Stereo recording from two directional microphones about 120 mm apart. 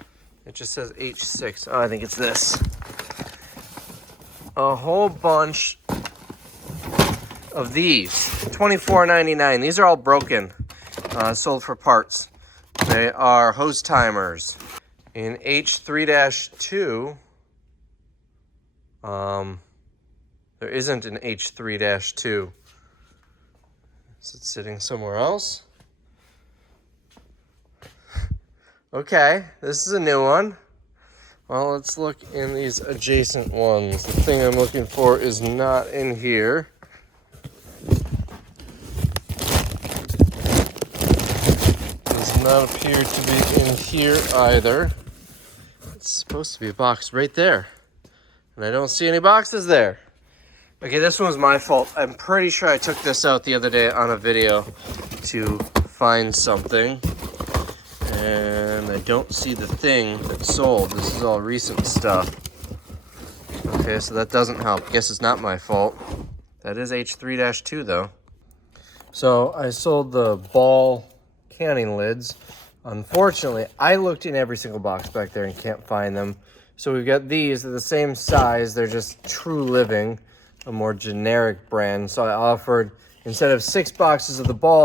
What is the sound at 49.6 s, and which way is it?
Speech, 5° right (ahead or behind).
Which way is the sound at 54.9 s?
30° right (ahead or behind).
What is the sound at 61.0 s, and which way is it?
Speech, 40° right (ahead or behind).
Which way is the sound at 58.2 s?
55° right (ahead or behind).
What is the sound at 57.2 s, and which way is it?
Horse, 5° right (ahead or behind).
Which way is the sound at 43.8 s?
70° right (ahead or behind).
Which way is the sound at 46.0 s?
40° right (ahead or behind).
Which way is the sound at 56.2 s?
50° right (ahead or behind).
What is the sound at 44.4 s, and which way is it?
Speech, 45° right (ahead or behind).